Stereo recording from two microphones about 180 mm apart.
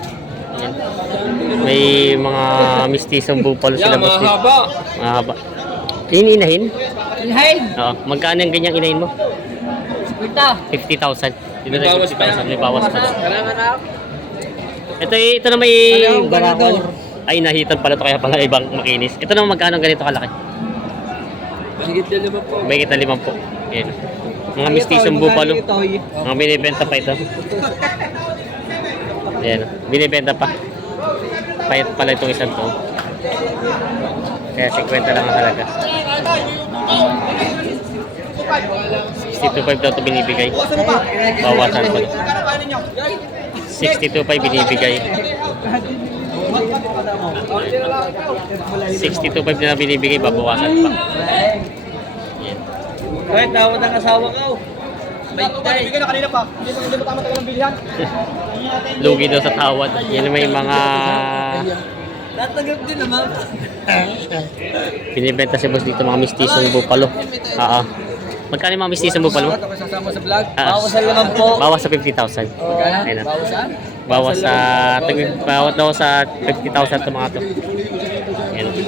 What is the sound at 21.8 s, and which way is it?
A man's voice, 50° right (ahead or behind).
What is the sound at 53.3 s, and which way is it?
A man's voice, 65° right (ahead or behind).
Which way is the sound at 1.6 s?
Centre (ahead or behind).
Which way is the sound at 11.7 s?
60° right (ahead or behind).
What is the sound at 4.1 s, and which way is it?
A man's voice, 60° right (ahead or behind).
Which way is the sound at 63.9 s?
35° left (ahead or behind).